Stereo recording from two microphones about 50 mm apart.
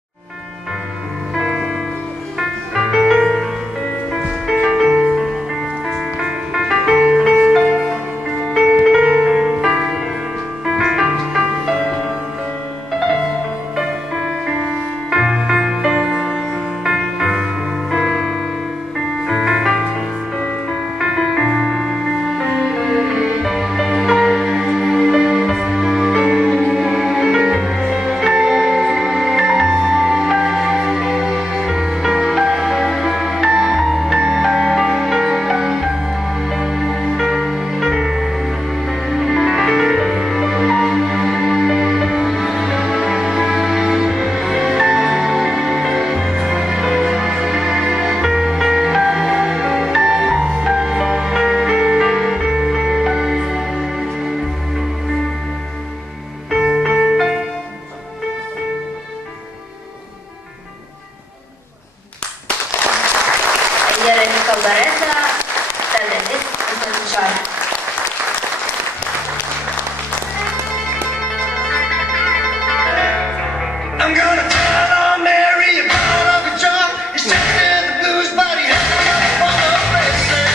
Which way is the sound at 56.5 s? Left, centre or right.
Centre.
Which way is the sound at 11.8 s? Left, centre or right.
Centre.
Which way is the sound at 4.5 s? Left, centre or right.
Centre.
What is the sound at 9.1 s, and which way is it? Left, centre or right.
Music, centre.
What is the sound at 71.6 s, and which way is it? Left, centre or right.
Music, centre.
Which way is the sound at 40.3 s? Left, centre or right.
Centre.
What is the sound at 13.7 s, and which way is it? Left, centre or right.
Music, centre.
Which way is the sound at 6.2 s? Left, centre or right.
Centre.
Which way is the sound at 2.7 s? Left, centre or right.
Centre.